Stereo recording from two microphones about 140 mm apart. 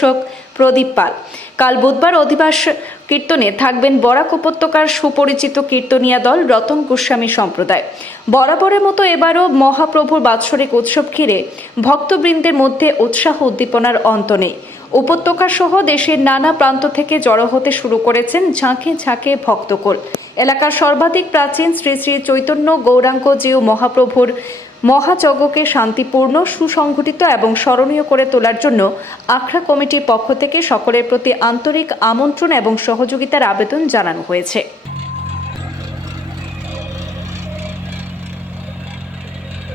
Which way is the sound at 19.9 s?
25° left (ahead or behind).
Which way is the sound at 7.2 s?
15° left (ahead or behind).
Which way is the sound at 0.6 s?
10° left (ahead or behind).